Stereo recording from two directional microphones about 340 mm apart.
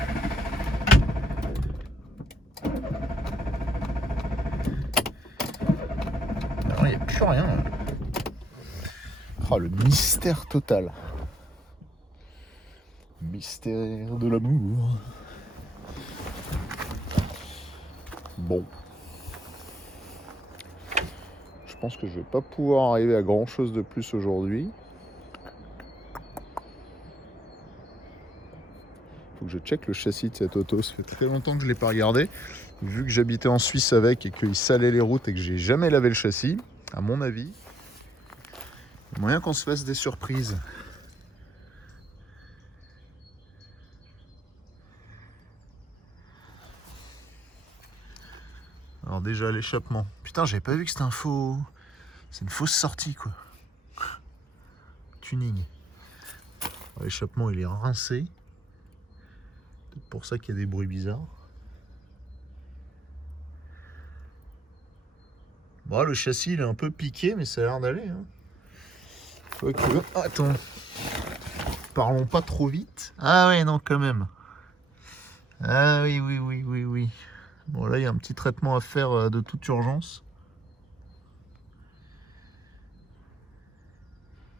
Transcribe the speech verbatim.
Non, il n'y a plus rien. Oh, le mystère total. Mystère de l'amour. Bon. Je pense que je vais pas pouvoir arriver à grand chose de plus aujourd'hui. Faut que je check le châssis de cette auto. Ça fait très longtemps que je l'ai pas regardé. Vu que j'habitais en Suisse avec et qu'il salait les routes et que j'ai jamais lavé le châssis, à mon avis, il y a moyen qu'on se fasse des surprises. Alors déjà l'échappement. Putain, j'avais pas vu que c'était un faux... C'est une fausse sortie quoi. Tuning. L'échappement il est rincé. Peut-être pour ça qu'il y a des bruits bizarres. Bon, le châssis il est un peu piqué mais ça a l'air d'aller. Hein. Ok. Attends. Parlons pas trop vite. Ah ouais non quand même. Ah oui oui oui oui oui. Bon là il y a un petit traitement à faire de toute urgence.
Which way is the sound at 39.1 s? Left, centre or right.
Centre.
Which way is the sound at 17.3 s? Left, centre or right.
Centre.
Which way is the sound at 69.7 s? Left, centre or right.
Centre.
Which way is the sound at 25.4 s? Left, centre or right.
Centre.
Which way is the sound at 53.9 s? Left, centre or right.
Centre.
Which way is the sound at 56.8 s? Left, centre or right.
Centre.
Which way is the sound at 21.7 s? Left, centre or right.
Centre.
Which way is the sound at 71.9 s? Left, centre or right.
Centre.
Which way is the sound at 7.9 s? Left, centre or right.
Centre.